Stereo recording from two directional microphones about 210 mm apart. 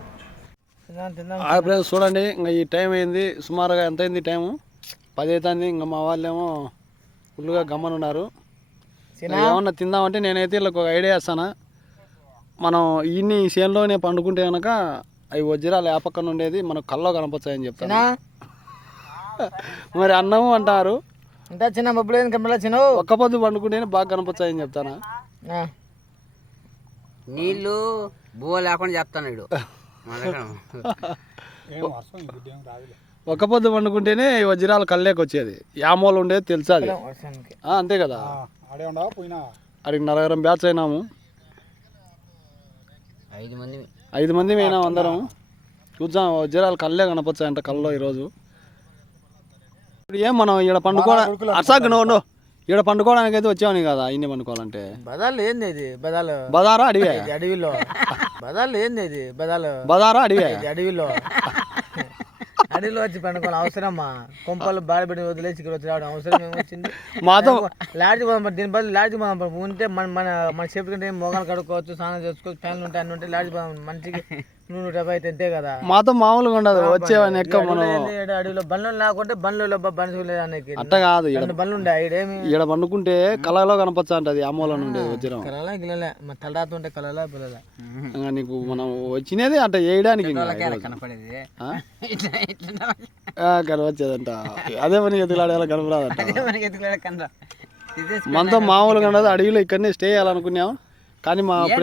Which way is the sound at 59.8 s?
Centre (ahead or behind).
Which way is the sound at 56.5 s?
Centre (ahead or behind).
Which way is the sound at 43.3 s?
25° right (ahead or behind).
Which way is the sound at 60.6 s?
15° right (ahead or behind).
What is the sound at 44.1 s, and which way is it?
Speech, 5° right (ahead or behind).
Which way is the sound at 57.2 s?
15° right (ahead or behind).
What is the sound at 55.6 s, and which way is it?
Speech, 15° right (ahead or behind).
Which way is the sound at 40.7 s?
Centre (ahead or behind).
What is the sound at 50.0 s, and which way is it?
Speech, centre (ahead or behind).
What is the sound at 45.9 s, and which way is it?
Speech, centre (ahead or behind).